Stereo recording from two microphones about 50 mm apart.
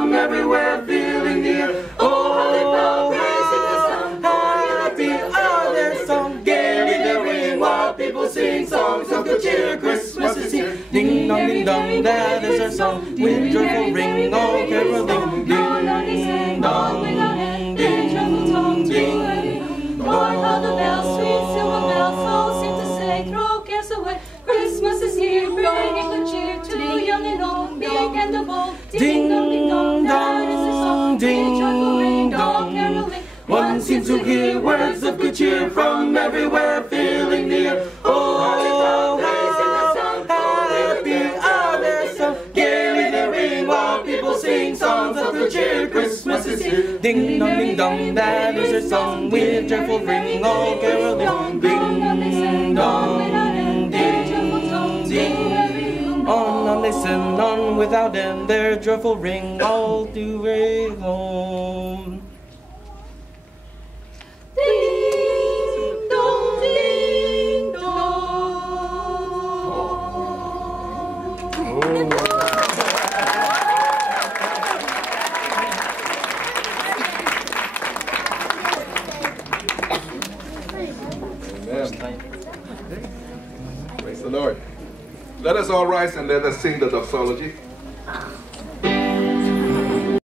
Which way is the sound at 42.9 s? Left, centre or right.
Centre.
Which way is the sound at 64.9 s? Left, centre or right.
Centre.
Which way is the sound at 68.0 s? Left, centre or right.
Centre.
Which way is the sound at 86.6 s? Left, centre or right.
Right.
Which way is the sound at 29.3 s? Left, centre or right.
Centre.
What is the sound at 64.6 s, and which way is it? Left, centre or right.
Yodeling, centre.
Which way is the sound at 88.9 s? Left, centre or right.
Left.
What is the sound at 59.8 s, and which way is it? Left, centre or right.
Music, centre.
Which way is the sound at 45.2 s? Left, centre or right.
Centre.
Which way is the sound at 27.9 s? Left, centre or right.
Centre.